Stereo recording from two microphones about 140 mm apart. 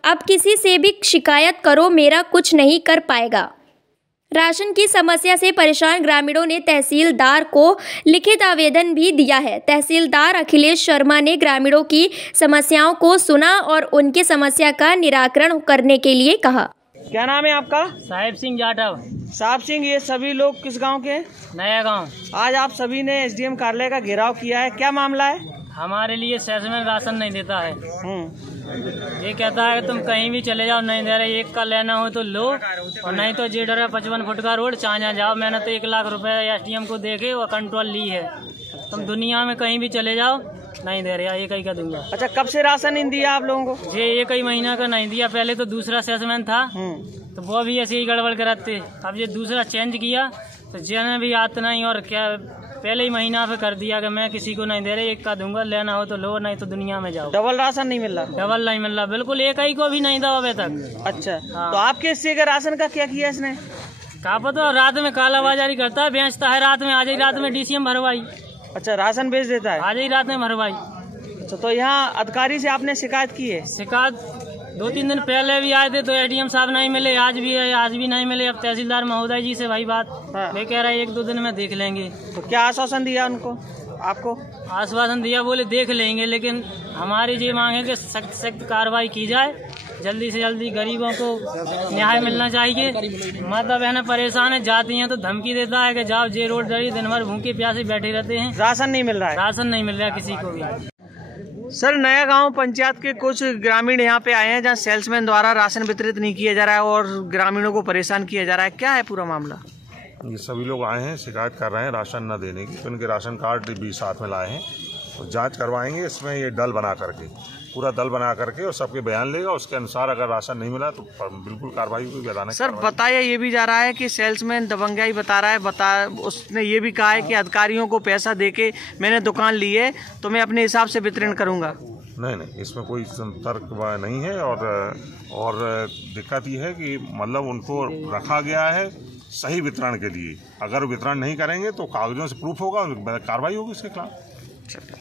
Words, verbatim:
अब किसी से भी शिकायत करो, मेरा कुछ नहीं कर पाएगा। राशन की समस्या से परेशान ग्रामीणों ने तहसीलदार को लिखित आवेदन भी दिया है। तहसीलदार अखिलेश शर्मा ने ग्रामीणों की समस्याओं को सुना और उनकी समस्या का निराकरण करने के लिए कहा। क्या नाम है आपका? साहिब सिंह जाटव। साहिब सिंह, ये सभी लोग किस गांव के? नया गांव। आज आप सभी ने एसडीएम कार्यालय का घेराव किया है, क्या मामला है? हमारे लिए शहर में राशन नहीं देता है। ये कहता है कि तुम कहीं भी चले जाओ, नहीं दे रहे, एक का लेना हो तो लो और नहीं तो जेडर है पचपन फुट का रोड चाँजा जाओ। मैंने तो एक लाख रुपए एसडीएम को देके वो कंट्रोल ली है। तुम दुनिया में कहीं भी चले जाओ, नहीं दे रहे, एक ही का दूंगा। अच्छा, कब से राशन नहीं दिया आप लोगों को? ये एक ही महीना का नहीं दिया। पहले तो दूसरा सेशमेंट था तो वो भी ऐसे ही गड़बड़ कराते। अब ये दूसरा चेंज किया तो जेने भी आते नहीं और क्या पहले ही महीना पे कर दिया कि मैं किसी को नहीं दे रहे, एक का दूंगा, लेना हो तो लो नहीं तो दुनिया में जाओ। डबल राशन नहीं मिल रहा? डबल नहीं मिल रहा, बिल्कुल एक ही को भी नहीं था अभी तक। अच्छा, हाँ। तो आपके हिस्से के राशन का क्या किया इसने? कहा पता, रात में कालाबाजारी करता है, बेचता है रात में, आज ही रात में डीसीएम भरवाई। अच्छा, राशन बेच देता है? आज ही रात में भरवाई। अच्छा, तो यहाँ अधिकारी से आपने शिकायत की है? शिकायत दो तीन दिन पहले भी आए थे तो एडीएम साहब नहीं मिले, आज भी है, आज भी नहीं मिले। अब तहसीलदार महोदय जी से भाई बात, हाँ। वे कह रहे हैं एक दो दिन में देख लेंगे। तो क्या आश्वासन दिया उनको? आपको आश्वासन दिया, बोले देख लेंगे, लेकिन हमारी ये मांग है कि सख्त सख्त कार्रवाई की जाए, जल्दी से जल्दी गरीबों को न्याय मिलना चाहिए। माता बहनें परेशान है, जाती हैं तो धमकी देता है कि जाओ जे रोड जरिए, दिन भर भूखे प्यासे बैठे रहते हैं। राशन नहीं मिल रहा है? राशन नहीं मिल रहा है किसी को भी। सर, नया गांव पंचायत के कुछ ग्रामीण यहाँ पे आए हैं जहाँ सेल्समैन द्वारा राशन वितरित नहीं किया जा रहा है और ग्रामीणों को परेशान किया जा रहा है, क्या है पूरा मामला? ये सभी लोग आए हैं, शिकायत कर रहे हैं राशन न देने की, तो उनके राशन कार्ड भी साथ में लाए हैं, तो जांच करवाएंगे इसमें। ये दल बना करके, पूरा दल बना करके और सबके बयान लेगा, उसके अनुसार अगर राशन नहीं मिला तो बिल्कुल कार्रवाई होगी। बताने सर, बताया ये भी जा रहा है कि सेल्समैन दबंगाई बता रहा है, बता उसने ये भी कहा है कि अधिकारियों को पैसा देके मैंने दुकान ली है तो मैं अपने हिसाब से वितरण करूंगा। नहीं नहीं, इसमें कोई तर्क नहीं है और और दिक्कत ये है कि मतलब उनको रखा गया है सही वितरण के लिए, अगर वितरण नहीं करेंगे तो कागजों से प्रूफ होगा, कार्रवाई होगी इसके खिलाफ।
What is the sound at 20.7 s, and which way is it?
Speech, 15° right (ahead or behind).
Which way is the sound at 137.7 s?
15° right (ahead or behind).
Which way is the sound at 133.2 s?
20° right (ahead or behind).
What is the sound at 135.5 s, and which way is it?
Speech, 20° right (ahead or behind).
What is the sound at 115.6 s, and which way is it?
A man's voice, 15° right (ahead or behind).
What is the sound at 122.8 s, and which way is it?
Speech, 5° right (ahead or behind).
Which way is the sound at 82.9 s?
10° right (ahead or behind).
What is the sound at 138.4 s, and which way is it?
A man's voice, 50° right (ahead or behind).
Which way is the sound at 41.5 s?
10° right (ahead or behind).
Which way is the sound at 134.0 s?
40° right (ahead or behind).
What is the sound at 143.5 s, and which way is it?
A man's voice, 50° right (ahead or behind).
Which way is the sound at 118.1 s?
20° right (ahead or behind).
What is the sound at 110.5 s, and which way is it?
A man's voice, 30° right (ahead or behind).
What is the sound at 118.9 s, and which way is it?
A man's voice, 45° right (ahead or behind).